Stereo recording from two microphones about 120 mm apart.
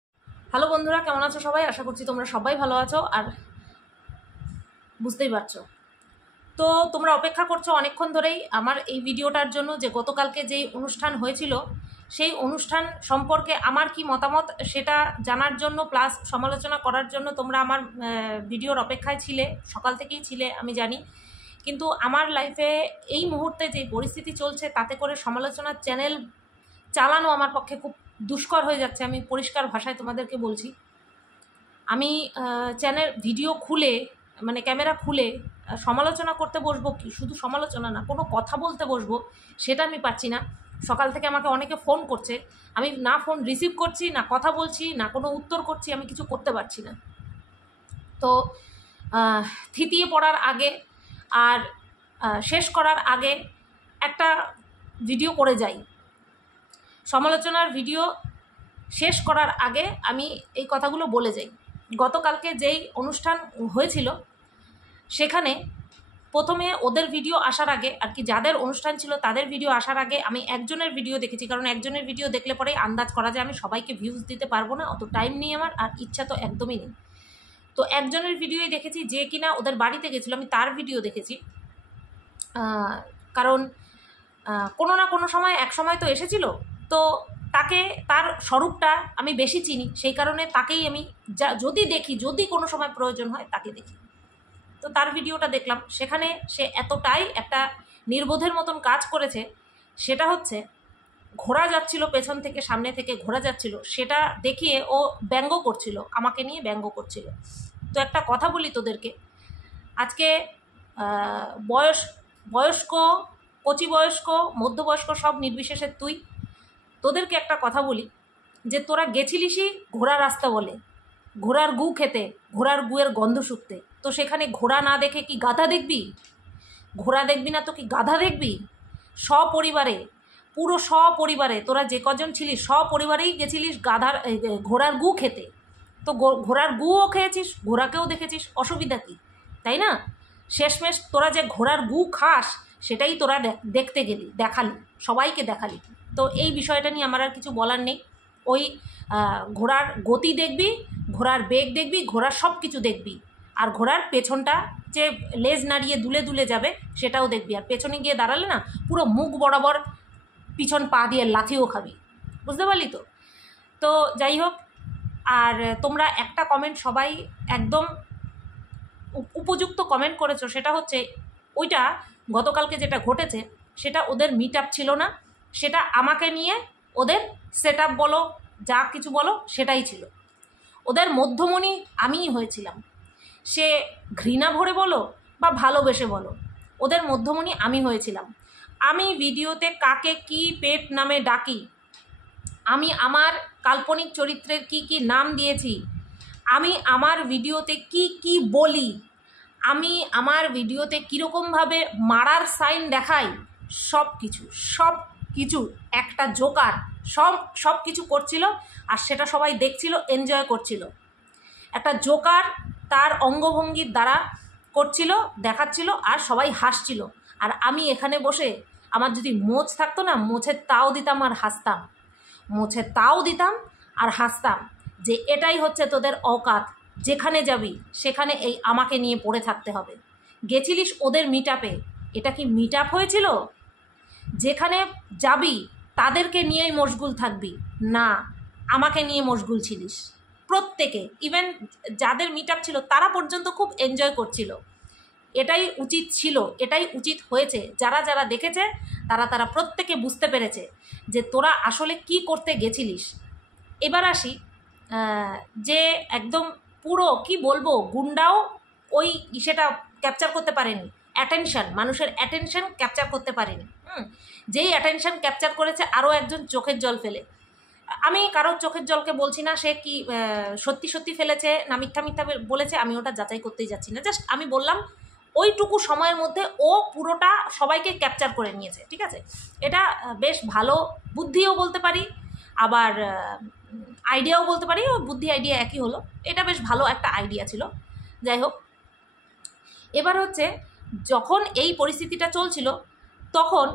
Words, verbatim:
Hello বন্ধুরা, কেমন আছো সবাই? আশা করছি তোমরা সবাই ভালো আছো আর বুঝতেই পারছো। তো তোমরা অপেক্ষা করছো অনেকক্ষণ ধরেই আমার এই ভিডিওটার জন্য, যে গতকালকে যেই অনুষ্ঠান হয়েছিল সেই অনুষ্ঠান সম্পর্কে আমার কি মতামত সেটা জানার জন্য, প্লাস সমালোচনা করার জন্য তোমরা আমার ভিডিওর অপেক্ষায় ছিলে, সকাল থেকেই ছিলে আমি জানি। কিন্তু আমার লাইফে এই মুহূর্তে যে পরিস্থিতি চলছে তাতে করে সমালোচনার চ্যানেল চালানো আমার পক্ষে খুব দুষ্কর হয়ে যাচ্ছে। আমি পরিষ্কার ভাষায় তোমাদেরকে বলছি, আমি চ্যানেল ভিডিও খুলে মানে ক্যামেরা খুলে সমালোচনা করতে বসবো, কি শুধু সমালোচনা না, কোনো কথা বলতে বসবো সেটা আমি পাচ্ছি না। সকাল থেকে আমাকে অনেকে ফোন করছে, আমি না ফোন রিসিভ করছি, না কথা বলছি, না কোনো উত্তর করছি, আমি কিছু করতে পারছি না। তো থিতিয়ে পড়ার আগে আর শেষ করার আগে একটা ভিডিও করে যাই। সমালোচনার ভিডিও শেষ করার আগে আমি এই কথাগুলো বলে যাই। গতকালকে যেই অনুষ্ঠান হয়েছিল সেখানে প্রথমে ওদের ভিডিও আসার আগে আর কি, যাদের অনুষ্ঠান ছিল তাদের ভিডিও আসার আগে আমি একজনের ভিডিও দেখেছি, কারণ একজনের ভিডিও দেখলে পরেই আন্দাজ করা যায় আমি সবাইকে ভিউজ দিতে পারবো না, অত টাইম নেই আমার, আর ইচ্ছা তো একদমই নেই। তো একজনের ভিডিওই দেখেছি যে কিনা ওদের বাড়িতে গেছিলো, আমি তার ভিডিও দেখেছি। কারণ কোনো না কোনো সময় এক সময় তো এসেছিল, তো তাকে তার স্বরূপটা আমি বেশি চিনি, সেই কারণে তাকেই আমি যা যদি দেখি, যদি কোনো সময় প্রয়োজন হয় তাকে দেখি। তো তার ভিডিওটা দেখলাম, সেখানে সে এতটাই একটা নির্বোধের মতন কাজ করেছে, সেটা হচ্ছে ঘোড়া যাচ্ছিল পেছন থেকে, সামনে থেকে ঘোড়া যাচ্ছিল, সেটা দেখিয়ে ও ব্যঙ্গ করছিল, আমাকে নিয়ে ব্যঙ্গ করছিল। তো একটা কথা বলি তোদেরকে, আজকে বয়স বয়স্ক কচি বয়স্ক মধ্যবয়স্ক সব নির্বিশেষে তুই, তোদেরকে একটা কথা বলি, যে তোরা গেছিলিসই ঘোড়া রাস্তা বলে, ঘোড়ার গু খেতে, ঘোড়ার গুয়ের গন্ধ শুকতে। তো সেখানে ঘোড়া না দেখে কি গাধা দেখবি? ঘোড়া দেখবি না তো কি গাধা দেখবি? সপরিবারে, পুরো সপরিবারে তোরা যে কজন ছিলিস সপরিবারেই গেছিলিস গাধার ঘোড়ার গু খেতে। তো ঘোড়ার গুও খেয়েছিস, ঘোড়াকেও দেখেছিস, অসুবিধা কী, তাই না? শেষমেশ তোরা যে ঘোড়ার গু খাস সেটাই তোরা দেখতে গেলি, দেখালি, সবাইকে দেখালি। তো এই বিষয়টা নিয়ে আমার আর কিছু বলার নেই। ওই ঘোড়ার গতি দেখবি, ঘোড়ার বেগ দেখবি, ঘোড়ার সব কিছু দেখবি, আর ঘোড়ার পেছনটা যে লেজ নাড়িয়ে দুলে দুলে যাবে সেটাও দেখবি। আর পেছনে গিয়ে দাঁড়ালে না পুরো মুখ বরাবর পিছন পা দিয়ে লাথিও খাবি, বুঝতে পারলি তো? তো যাই হোক, আর তোমরা একটা কমেন্ট সবাই একদম উপযুক্ত কমেন্ট করেছো, সেটা হচ্ছে ওইটা গতকালকে যেটা ঘটেছে সেটা ওদের মিট আপ ছিল না, সেটা আমাকে নিয়ে ওদের সেট আপ বলো যা কিছু বলো সেটাই ছিল। ওদের মধ্যমণি আমিই হয়েছিলাম, সে ঘৃণা ভরে বলো বা ভালোবেসে বলো, ওদের মধ্যমণি আমি হয়েছিলাম। আমি ভিডিওতে কাকে কি পেট নামে ডাকি, আমি আমার কাল্পনিক চরিত্রের কি কি নাম দিয়েছি, আমি আমার ভিডিওতে কি কি বলি, আমি আমার ভিডিওতে কীরকমভাবে মারার সাইন দেখাই, সব কিছু সব কিছু একটা জোকার সব সব কিছু করছিল, আর সেটা সবাই দেখছিল, এনজয় করছিল। একটা জোকার তার অঙ্গভঙ্গির দ্বারা করছিল, দেখাচ্ছিল, আর সবাই হাসছিল। আর আমি এখানে বসে আমার যদি মোচ থাকতো না, মোছের তাও দিতাম আর হাসতাম, মোছের তাও দিতাম আর হাসতাম, যে এটাই হচ্ছে তোদের অকাত, যেখানে যাবি সেখানে এই আমাকে নিয়ে পড়ে থাকতে হবে। গেছিলিস ওদের মিট আপে, এটা কি মিট আপ হয়েছিল? যেখানে যাবি তাদেরকে নিয়েই মশগুল থাকবি না, আমাকে নিয়ে মশগুল ছিলিস প্রত্যেকে। ইভেন যাদের মিট আপ ছিল তারা পর্যন্ত খুব এনজয় করছিল। এটাই উচিত ছিল, এটাই উচিত হয়েছে। যারা যারা দেখেছে তারা তারা প্রত্যেকে বুঝতে পেরেছে যে তোরা আসলে কি করতে গেছিলিস। এবার আসি, যে একদম পুরো কি বলবো, গুন্ডাও ওই সেটা ক্যাপচার করতে পারেনি, অ্যাটেনশন, মানুষের অ্যাটেনশন ক্যাপচার করতে পারেনি। হুম যেই অ্যাটেনশন ক্যাপচার করেছে আরও একজন চোখের জল ফেলে, আমি কারোর চোখের জলকে বলছি না সে কি সত্যি সত্যি ফেলেছে না মিথ্যা মিথ্যা বলেছে, আমি ওটা যাচাই করতেই যাচ্ছি না। জাস্ট আমি বললাম ওইটুকু সময়ের মধ্যে ও পুরোটা সবাইকে ক্যাপচার করে নিয়েছে, ঠিক আছে? এটা বেশ ভালো বুদ্ধিও বলতে পারি, আবার আইডিয়াও বলতে পারি, ও বুদ্ধি আইডিয়া একই হলো। এটা বেশ ভালো একটা আইডিয়া ছিল। যাই হোক, এবার হচ্ছে যখন এই পরিস্থিতিটা চলছিল তখন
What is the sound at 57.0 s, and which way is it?
A woman's voice, 10° right (ahead or behind).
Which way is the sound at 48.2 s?
15° right (ahead or behind).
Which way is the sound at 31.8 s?
10° right (ahead or behind).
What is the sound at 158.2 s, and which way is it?
A woman's voice, 15° right (ahead or behind).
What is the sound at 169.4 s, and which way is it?
A woman's voice, 15° right (ahead or behind).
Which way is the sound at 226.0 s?
15° right (ahead or behind).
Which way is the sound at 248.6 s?
10° right (ahead or behind).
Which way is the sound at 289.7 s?
15° right (ahead or behind).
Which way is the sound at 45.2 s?
10° right (ahead or behind).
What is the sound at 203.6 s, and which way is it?
A woman's voice, 15° right (ahead or behind).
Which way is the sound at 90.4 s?
10° right (ahead or behind).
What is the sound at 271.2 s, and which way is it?
A woman's voice, 10° right (ahead or behind).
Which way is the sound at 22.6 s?
10° right (ahead or behind).